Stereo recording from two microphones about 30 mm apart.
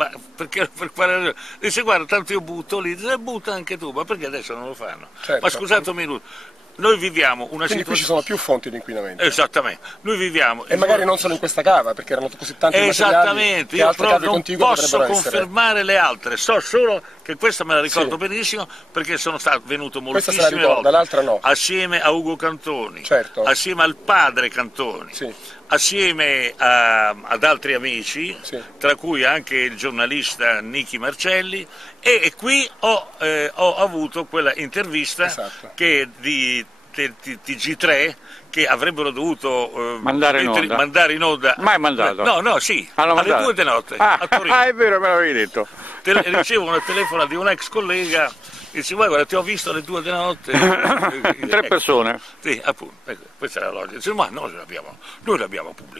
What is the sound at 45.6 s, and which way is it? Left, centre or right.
Speech, right.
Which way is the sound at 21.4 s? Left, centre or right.
Centre.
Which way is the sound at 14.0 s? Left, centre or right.
Centre.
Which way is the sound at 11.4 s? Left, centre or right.
Centre.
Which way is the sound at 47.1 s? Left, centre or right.
Centre.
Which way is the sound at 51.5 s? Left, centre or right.
Right.